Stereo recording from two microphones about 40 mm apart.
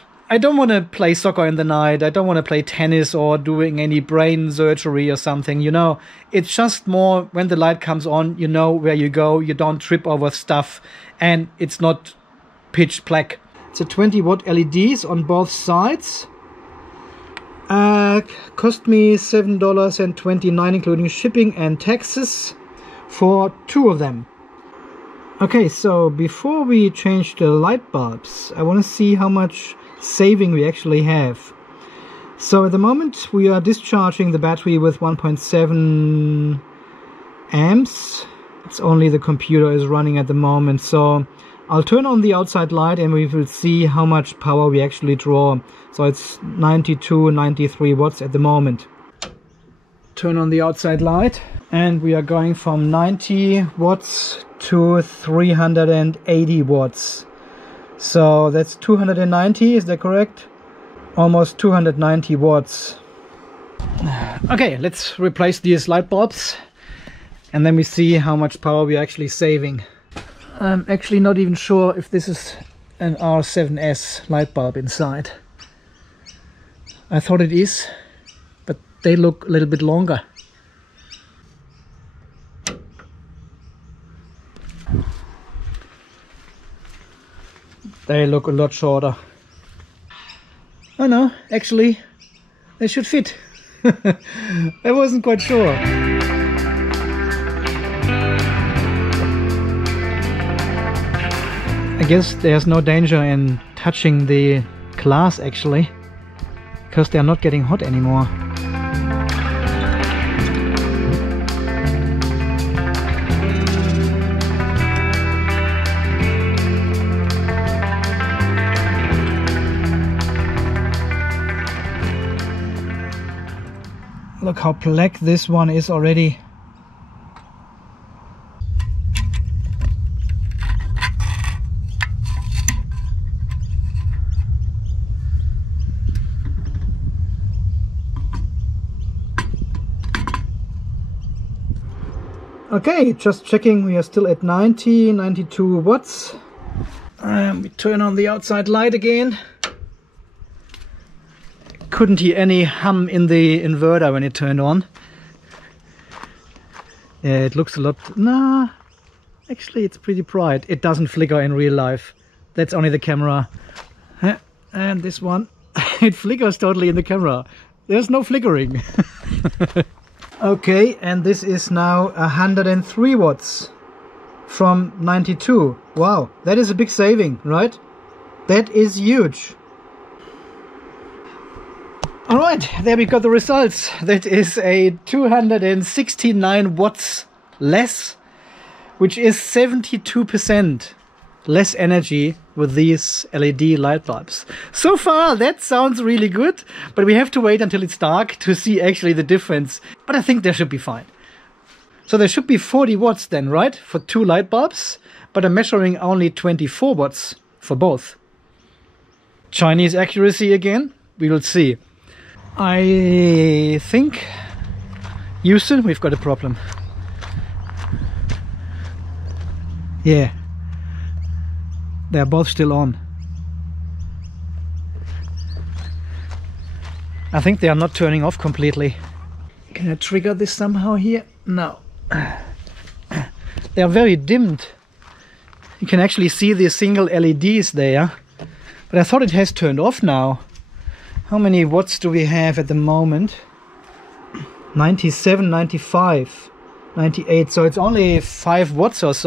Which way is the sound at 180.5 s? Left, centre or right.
Right.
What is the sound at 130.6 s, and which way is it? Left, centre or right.
Filing, right.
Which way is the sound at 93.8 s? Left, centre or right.
Right.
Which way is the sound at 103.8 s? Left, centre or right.
Left.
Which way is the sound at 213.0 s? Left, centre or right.
Right.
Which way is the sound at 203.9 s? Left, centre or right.
Right.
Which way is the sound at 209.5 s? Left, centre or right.
Right.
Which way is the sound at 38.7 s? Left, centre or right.
Right.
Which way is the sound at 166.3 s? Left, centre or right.
Right.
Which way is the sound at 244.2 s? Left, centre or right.
Right.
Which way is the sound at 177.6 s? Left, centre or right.
Right.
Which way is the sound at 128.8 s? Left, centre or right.
Right.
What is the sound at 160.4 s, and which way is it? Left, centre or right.
Speech, right.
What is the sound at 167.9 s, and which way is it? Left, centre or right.
Speech, right.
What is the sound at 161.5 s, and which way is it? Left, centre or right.
Speech, right.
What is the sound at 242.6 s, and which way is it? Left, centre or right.
Speech, right.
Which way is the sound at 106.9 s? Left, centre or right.
Left.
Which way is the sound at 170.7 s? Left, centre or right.
Right.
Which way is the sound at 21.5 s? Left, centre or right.
Right.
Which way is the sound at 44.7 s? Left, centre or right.
Right.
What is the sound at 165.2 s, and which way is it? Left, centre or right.
Speech, right.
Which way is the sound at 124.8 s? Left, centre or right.
Right.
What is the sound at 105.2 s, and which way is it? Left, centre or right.
Speech, left.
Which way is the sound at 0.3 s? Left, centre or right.
Centre.